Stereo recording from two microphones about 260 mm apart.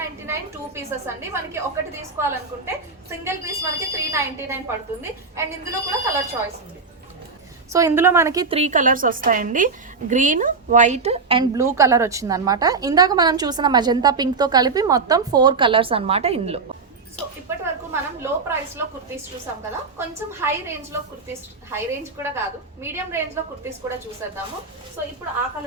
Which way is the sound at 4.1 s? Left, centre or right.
Centre.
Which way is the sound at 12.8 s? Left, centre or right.
Centre.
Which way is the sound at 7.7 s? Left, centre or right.
Centre.